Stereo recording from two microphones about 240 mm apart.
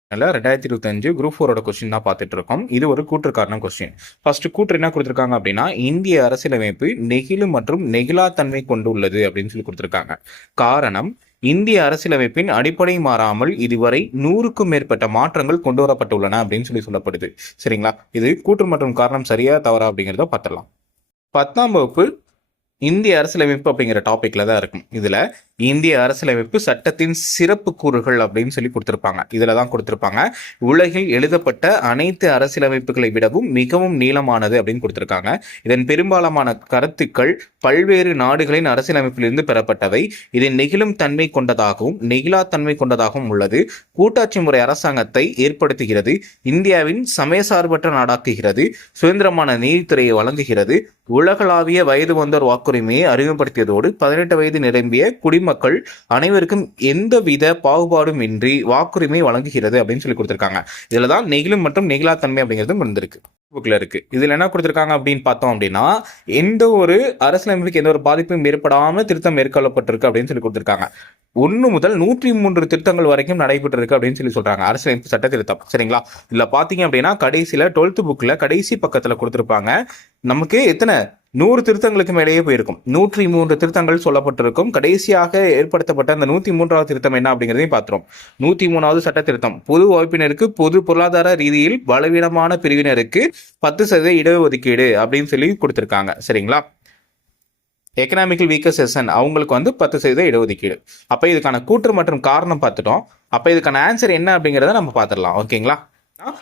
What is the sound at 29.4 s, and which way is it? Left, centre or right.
Speech, centre.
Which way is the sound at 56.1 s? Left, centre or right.
Centre.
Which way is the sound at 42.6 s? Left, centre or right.
Centre.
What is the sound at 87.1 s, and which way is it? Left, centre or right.
Speech, left.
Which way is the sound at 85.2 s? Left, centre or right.
Centre.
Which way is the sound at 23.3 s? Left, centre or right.
Centre.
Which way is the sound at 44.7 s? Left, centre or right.
Centre.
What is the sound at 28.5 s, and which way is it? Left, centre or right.
Speech, left.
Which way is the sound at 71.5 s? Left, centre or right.
Centre.